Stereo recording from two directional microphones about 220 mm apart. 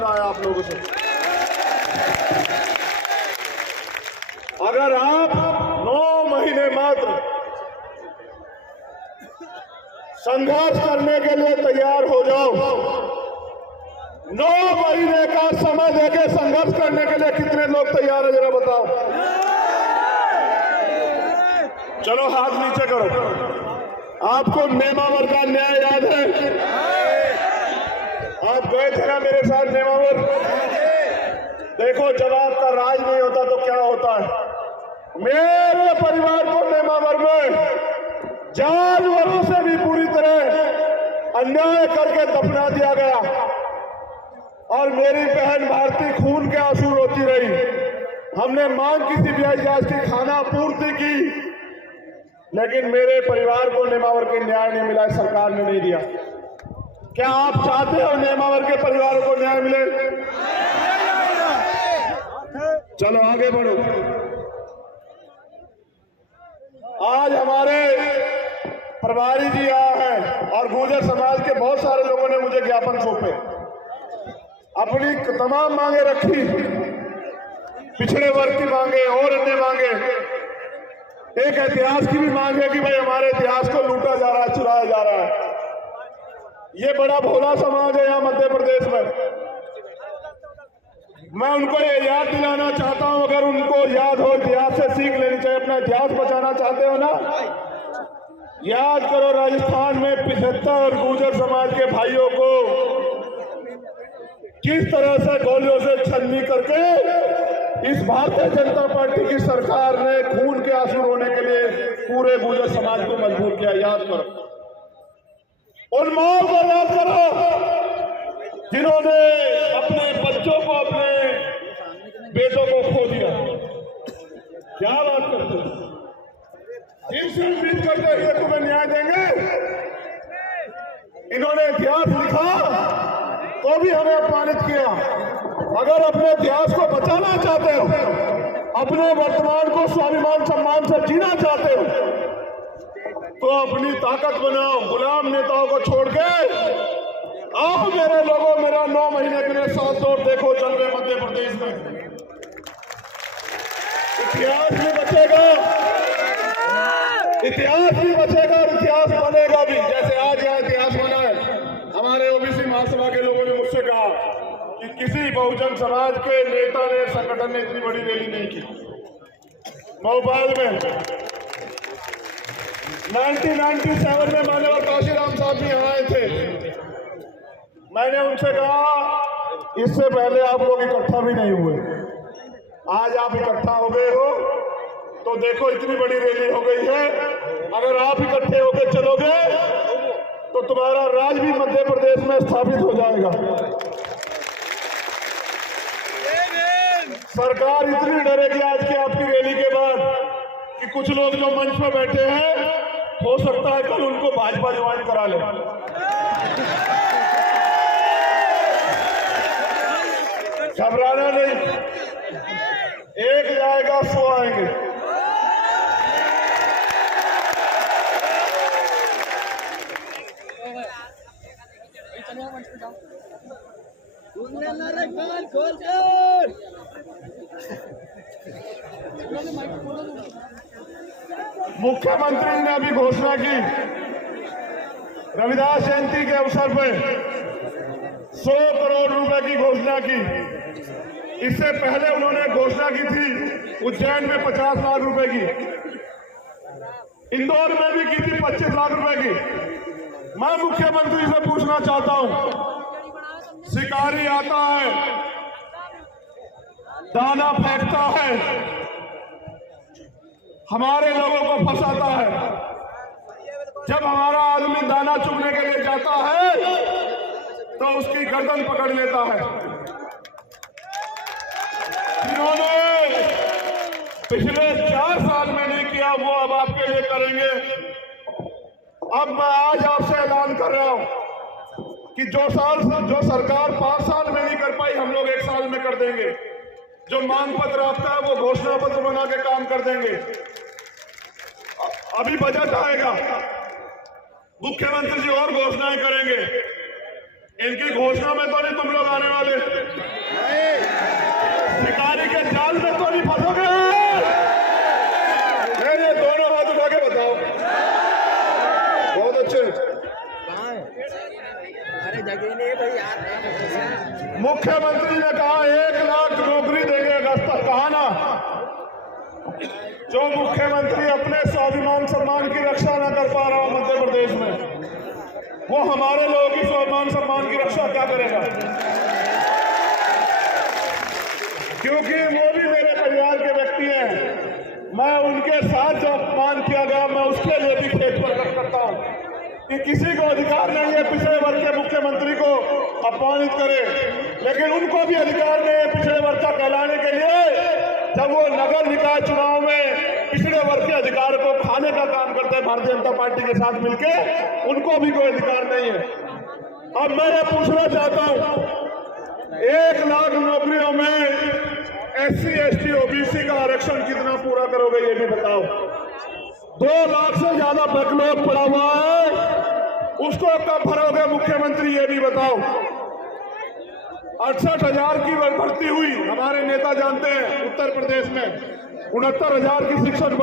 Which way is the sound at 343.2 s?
30° left (ahead or behind).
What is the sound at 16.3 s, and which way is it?
A man's voice, 20° left (ahead or behind).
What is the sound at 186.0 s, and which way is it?
A man's voice, 20° left (ahead or behind).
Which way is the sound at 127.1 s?
45° left (ahead or behind).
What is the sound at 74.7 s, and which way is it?
A man's voice, 15° left (ahead or behind).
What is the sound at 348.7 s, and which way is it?
A man's voice, 30° left (ahead or behind).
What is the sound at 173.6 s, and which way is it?
A man's voice, 45° left (ahead or behind).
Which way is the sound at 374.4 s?
30° left (ahead or behind).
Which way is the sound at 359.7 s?
30° left (ahead or behind).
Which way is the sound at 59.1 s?
35° left (ahead or behind).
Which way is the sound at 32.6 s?
15° left (ahead or behind).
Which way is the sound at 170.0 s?
25° left (ahead or behind).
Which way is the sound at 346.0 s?
30° left (ahead or behind).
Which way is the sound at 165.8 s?
25° left (ahead or behind).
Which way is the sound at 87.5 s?
35° left (ahead or behind).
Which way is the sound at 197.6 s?
25° left (ahead or behind).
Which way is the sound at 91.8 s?
30° left (ahead or behind).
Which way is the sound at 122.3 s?
35° left (ahead or behind).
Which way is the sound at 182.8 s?
25° left (ahead or behind).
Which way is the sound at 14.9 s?
35° left (ahead or behind).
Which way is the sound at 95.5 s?
30° left (ahead or behind).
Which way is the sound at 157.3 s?
50° left (ahead or behind).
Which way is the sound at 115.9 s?
20° left (ahead or behind).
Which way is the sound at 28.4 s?
40° left (ahead or behind).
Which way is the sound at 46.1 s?
20° left (ahead or behind).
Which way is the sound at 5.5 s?
15° left (ahead or behind).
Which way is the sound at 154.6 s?
50° left (ahead or behind).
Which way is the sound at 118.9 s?
20° left (ahead or behind).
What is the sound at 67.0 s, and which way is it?
A man's voice, 25° left (ahead or behind).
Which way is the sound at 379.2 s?
25° left (ahead or behind).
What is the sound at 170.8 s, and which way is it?
A man's voice, 50° right (ahead or behind).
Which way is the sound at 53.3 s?
20° left (ahead or behind).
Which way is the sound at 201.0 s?
25° left (ahead or behind).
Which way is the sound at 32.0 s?
30° left (ahead or behind).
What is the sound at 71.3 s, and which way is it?
A man's voice, 30° left (ahead or behind).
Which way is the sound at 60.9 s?
10° left (ahead or behind).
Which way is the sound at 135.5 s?
25° left (ahead or behind).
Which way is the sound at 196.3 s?
45° right (ahead or behind).